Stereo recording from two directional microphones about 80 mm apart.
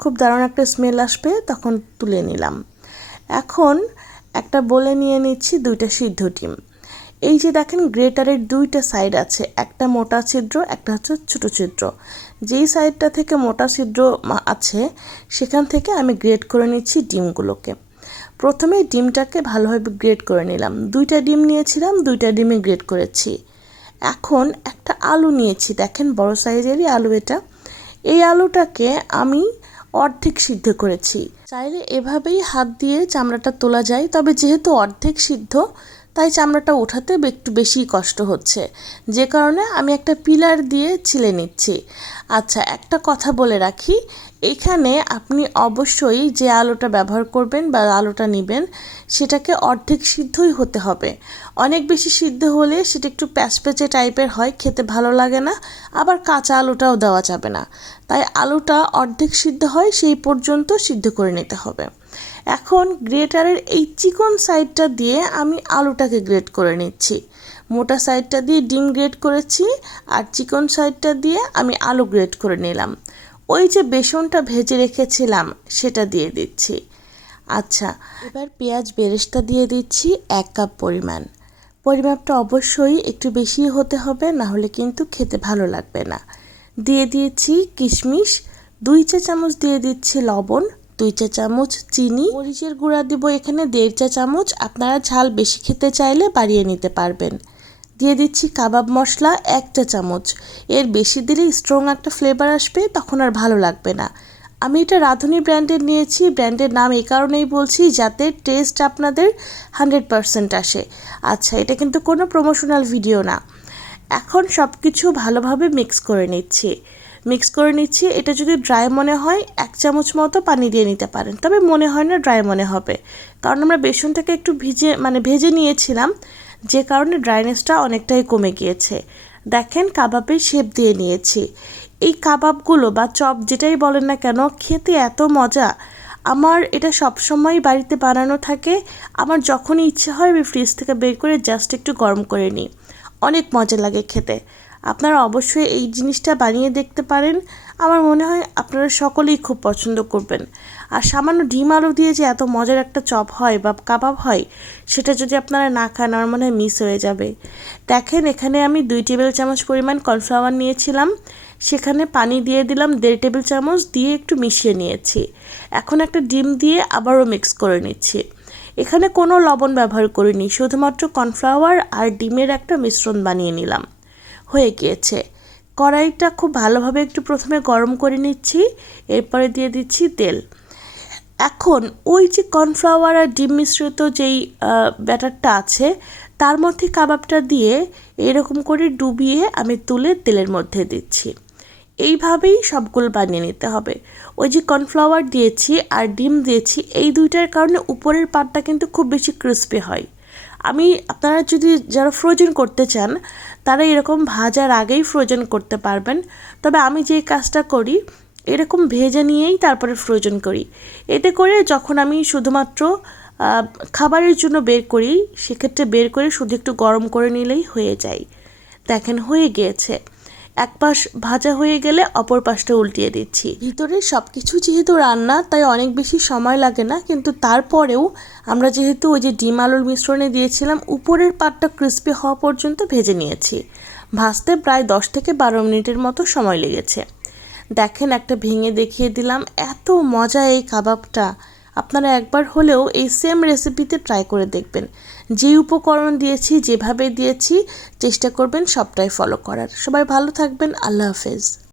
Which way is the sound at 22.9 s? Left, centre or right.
Right.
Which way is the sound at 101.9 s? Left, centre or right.
Right.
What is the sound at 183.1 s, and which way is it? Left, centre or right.
Speech, right.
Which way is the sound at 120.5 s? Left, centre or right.
Right.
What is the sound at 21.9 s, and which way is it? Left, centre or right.
Speech, right.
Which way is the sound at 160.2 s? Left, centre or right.
Right.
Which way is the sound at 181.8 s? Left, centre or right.
Centre.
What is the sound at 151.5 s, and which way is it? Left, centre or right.
Speech, right.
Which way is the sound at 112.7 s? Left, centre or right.
Right.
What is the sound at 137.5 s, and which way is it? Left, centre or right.
Speech, right.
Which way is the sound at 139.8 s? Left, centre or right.
Right.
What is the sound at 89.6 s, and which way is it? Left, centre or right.
Speech, right.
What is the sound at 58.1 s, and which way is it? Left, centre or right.
Speech, right.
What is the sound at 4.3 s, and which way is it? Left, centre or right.
Speech, right.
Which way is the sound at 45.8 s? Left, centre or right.
Right.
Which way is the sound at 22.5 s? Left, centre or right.
Right.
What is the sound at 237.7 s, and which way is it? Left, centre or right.
Speech, right.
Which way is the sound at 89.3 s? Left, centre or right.
Right.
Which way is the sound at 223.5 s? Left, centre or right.
Right.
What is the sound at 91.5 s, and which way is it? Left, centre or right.
Speech, right.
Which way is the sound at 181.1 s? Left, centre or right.
Right.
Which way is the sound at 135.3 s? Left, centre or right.
Centre.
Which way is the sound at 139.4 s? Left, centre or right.
Centre.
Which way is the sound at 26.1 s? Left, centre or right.
Right.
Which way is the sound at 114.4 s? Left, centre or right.
Right.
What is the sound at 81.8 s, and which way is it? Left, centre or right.
Speech, right.